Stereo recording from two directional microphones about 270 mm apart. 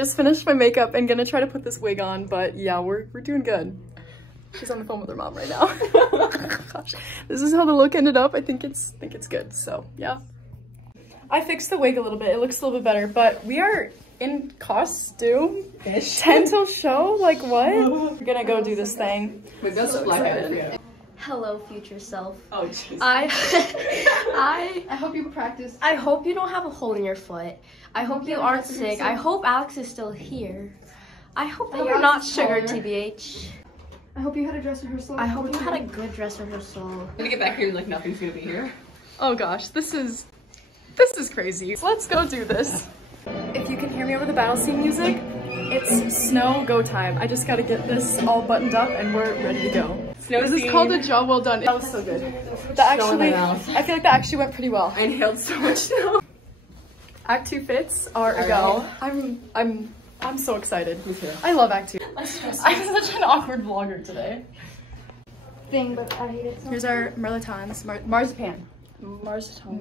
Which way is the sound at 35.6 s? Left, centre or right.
Centre.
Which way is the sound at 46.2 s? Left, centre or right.
Centre.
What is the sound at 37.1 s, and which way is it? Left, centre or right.
Speech, left.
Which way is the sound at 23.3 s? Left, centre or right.
Centre.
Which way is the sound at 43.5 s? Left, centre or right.
Centre.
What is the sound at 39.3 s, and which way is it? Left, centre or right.
A woman's voice, centre.